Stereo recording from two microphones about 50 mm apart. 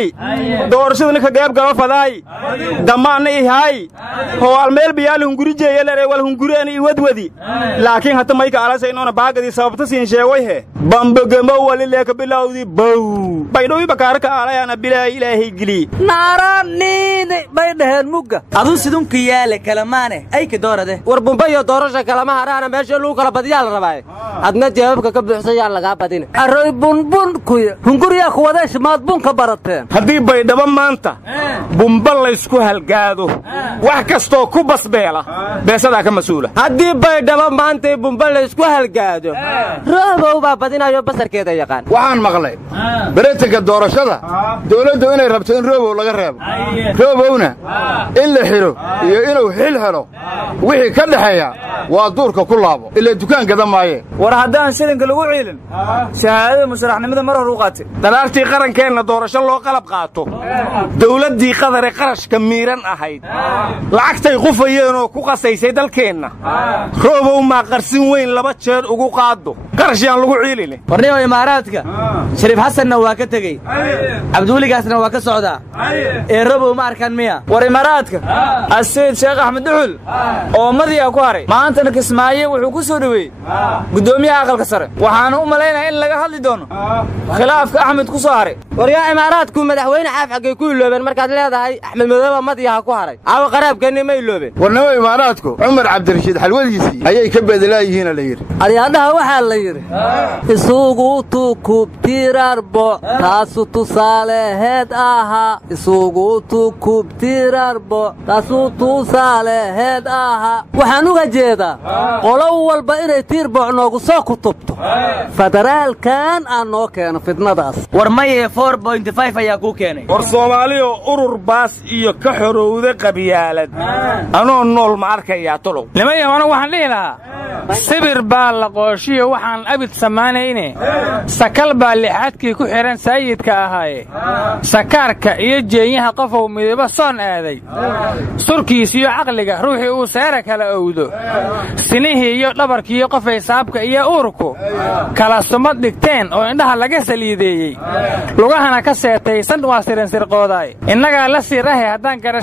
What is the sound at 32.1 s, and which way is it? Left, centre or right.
Speech, right.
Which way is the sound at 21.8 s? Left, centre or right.
Centre.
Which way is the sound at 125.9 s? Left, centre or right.
Left.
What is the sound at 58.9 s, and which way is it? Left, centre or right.
A man's voice, centre.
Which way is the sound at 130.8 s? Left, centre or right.
Left.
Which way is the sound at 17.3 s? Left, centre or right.
Right.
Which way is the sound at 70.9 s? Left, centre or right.
Centre.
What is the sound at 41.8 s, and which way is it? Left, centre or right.
Speech, centre.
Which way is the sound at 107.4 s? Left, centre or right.
Right.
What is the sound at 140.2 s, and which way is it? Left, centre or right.
Speech, left.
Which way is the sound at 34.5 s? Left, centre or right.
Right.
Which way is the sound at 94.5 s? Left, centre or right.
Left.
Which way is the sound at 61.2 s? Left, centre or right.
Centre.